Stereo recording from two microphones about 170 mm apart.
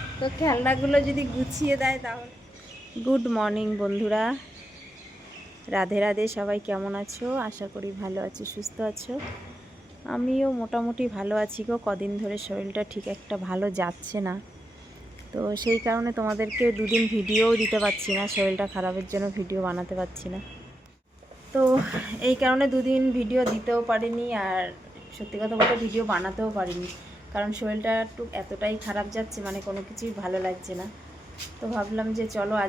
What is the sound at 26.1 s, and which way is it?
A woman's voice, 5° right (ahead or behind).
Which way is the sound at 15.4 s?
20° right (ahead or behind).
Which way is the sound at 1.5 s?
10° right (ahead or behind).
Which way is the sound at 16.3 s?
10° right (ahead or behind).